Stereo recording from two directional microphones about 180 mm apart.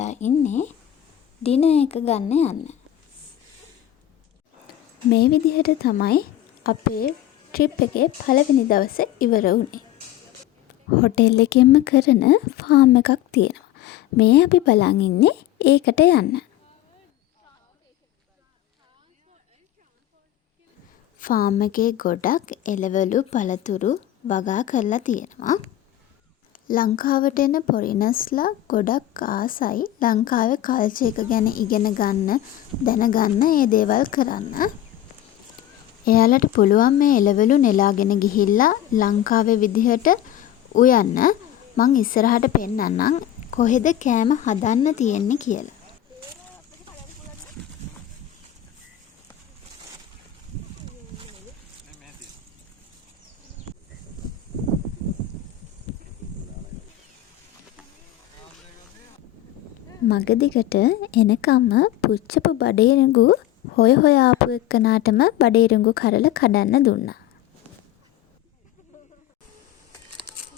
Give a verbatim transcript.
ඉන්නේ ඩිනර් එක ගන්න යන්න. මේ විදිහට තමයි අපේ ට්‍රිප් එකේ පළවෙනි දවසේ ඉවර වුණේ. හොටෙල් එකෙන්ම කරන ෆාම් එකක් තියෙනවා. මේ අපි බලන් ඉන්නේ ඒකට යන්න. ෆාම් එකේ ගොඩක් එළවලු පළතුරු වගා කරලා තියෙනවා. ලංකාවට එන ෆොරිනර්ස්ලා ගොඩක් ආසයි ලංකාවේ කල්චර් එක ගැන ඉගෙන ගන්න, දැනගන්න මේ දේවල් කරන්න. එයාලට පුළුවන් මේ එළවලු නෙලාගෙන ගිහිල්ලා ලංකාවේ විදිහට උයන්න. මං ඉස්සරහට පෙන්නන්නම් කොහෙද කෑම හදන්න තියෙන්නේ කියලා. මගදිකට එනකම්ම පුච්චපු බඩේරඟු හොය හොය ආපු එක්කනාටම බඩේරඟු කරල කඩන්න දුන්නා.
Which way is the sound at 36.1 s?
55° left (ahead or behind).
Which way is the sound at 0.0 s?
40° left (ahead or behind).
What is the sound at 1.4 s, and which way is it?
A woman's voice, 35° left (ahead or behind).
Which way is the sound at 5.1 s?
60° left (ahead or behind).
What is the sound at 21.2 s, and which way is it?
A woman's voice, 50° left (ahead or behind).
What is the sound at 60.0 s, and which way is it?
A woman's voice, 60° left (ahead or behind).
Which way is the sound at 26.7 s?
50° left (ahead or behind).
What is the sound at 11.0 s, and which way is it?
A woman's voice, 70° left (ahead or behind).